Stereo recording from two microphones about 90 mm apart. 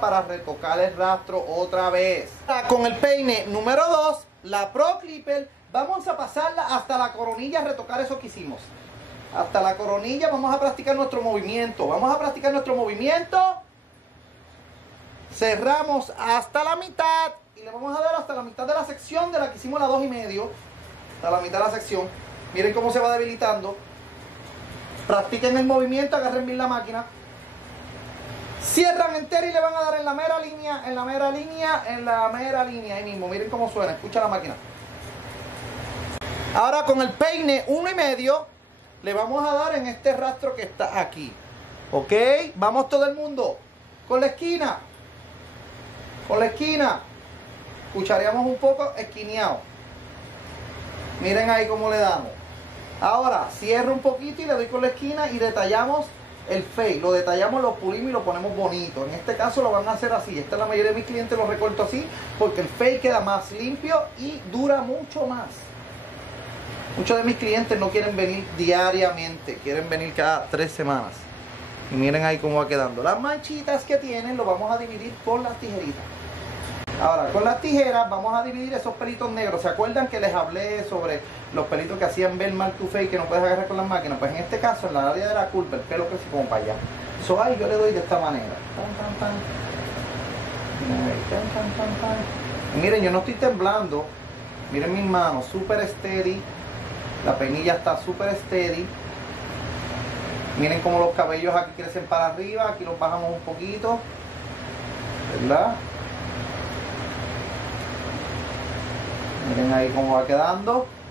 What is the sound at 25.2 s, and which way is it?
A woman's voice, 15° right (ahead or behind).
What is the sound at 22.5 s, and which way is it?
Speech, 15° right (ahead or behind).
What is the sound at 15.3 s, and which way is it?
Speech, 15° right (ahead or behind).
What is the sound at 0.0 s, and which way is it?
Speech, 15° right (ahead or behind).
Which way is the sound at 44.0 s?
10° right (ahead or behind).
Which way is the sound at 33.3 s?
15° right (ahead or behind).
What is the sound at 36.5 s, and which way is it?
Speech, 10° right (ahead or behind).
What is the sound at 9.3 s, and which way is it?
Speech, 15° right (ahead or behind).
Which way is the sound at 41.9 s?
15° left (ahead or behind).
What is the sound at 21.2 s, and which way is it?
Speech, 15° right (ahead or behind).